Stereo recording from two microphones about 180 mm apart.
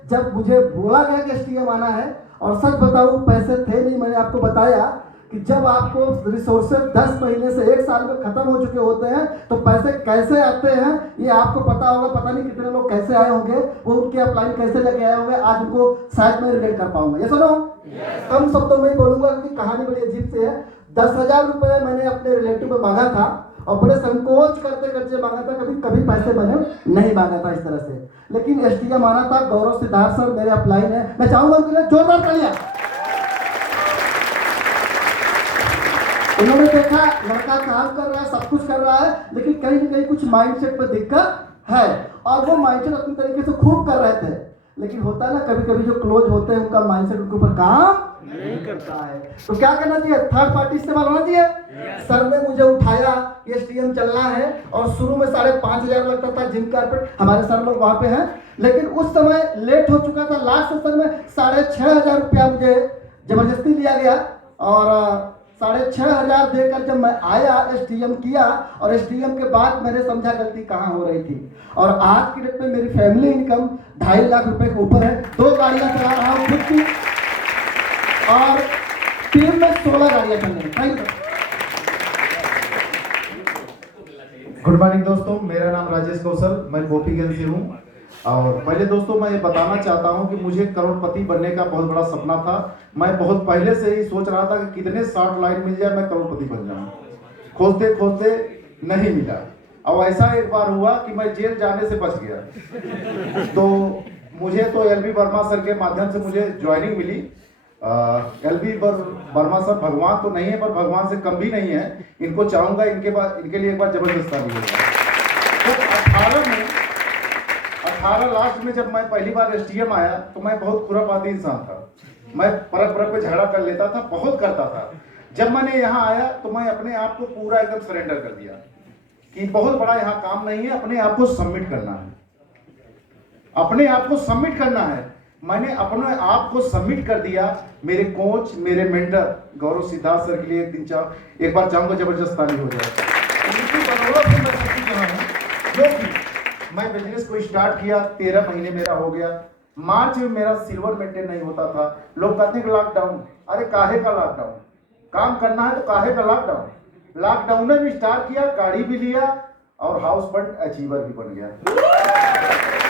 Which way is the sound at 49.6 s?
40° right (ahead or behind).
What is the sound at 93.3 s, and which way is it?
Speech, 45° right (ahead or behind).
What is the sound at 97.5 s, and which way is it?
Speech, 45° right (ahead or behind).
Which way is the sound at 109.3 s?
45° right (ahead or behind).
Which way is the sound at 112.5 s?
45° right (ahead or behind).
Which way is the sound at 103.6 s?
45° right (ahead or behind).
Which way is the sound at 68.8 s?
45° right (ahead or behind).